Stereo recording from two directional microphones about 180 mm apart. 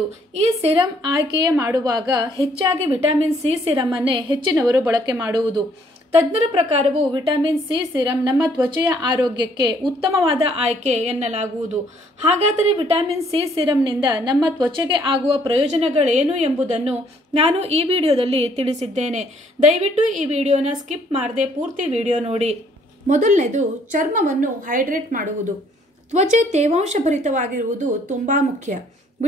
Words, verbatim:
ಈ ಸಿರಮ್ ಆಯ್ಕೆಯ ಮಾಡುವಾಗ ಹೆಚ್ಚಾಗಿ ವಿಟಮಿನ್ ಸಿ ಸಿರಮ್ ಅನ್ನೇ ಹೆಚ್ಚಿನವರು ಬಳಕೆ ಮಾಡುವುದು. ತಜ್ಞರ ಪ್ರಕಾರವೂ ವಿಟಮಿನ್ ಸಿ ಸಿರಮ್ ನಮ್ಮ ತ್ವಚೆಯ ಆರೋಗ್ಯಕ್ಕೆ ಉತ್ತಮವಾದ ಆಯ್ಕೆ ಎನ್ನಲಾಗುವುದು. ಹಾಗಾದರೆ ವಿಟಮಿನ್ ಸಿ ಸಿರಮ್ನಿಂದ ನಮ್ಮ ತ್ವಚೆಗೆ ಆಗುವ ಪ್ರಯೋಜನಗಳೇನು ಎಂಬುದನ್ನು ನಾನು ಈ ವಿಡಿಯೋದಲ್ಲಿ ತಿಳಿಸಿದ್ದೇನೆ. ದಯವಿಟ್ಟು ಈ ವಿಡಿಯೋನ ಸ್ಕಿಪ್ ಮಾಡದೆ ಪೂರ್ತಿ ವಿಡಿಯೋ ನೋಡಿ. ಮೊದಲನೇದು ಚರ್ಮವನ್ನು ಹೈಡ್ರೇಟ್ ಮಾಡುವುದು. ತ್ವಚೆ ತೇವಾಂಶ ಭರಿತವಾಗಿರುವುದು ತುಂಬಾ ಮುಖ್ಯ.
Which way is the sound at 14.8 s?
30° right (ahead or behind).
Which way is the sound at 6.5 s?
35° right (ahead or behind).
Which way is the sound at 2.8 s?
35° right (ahead or behind).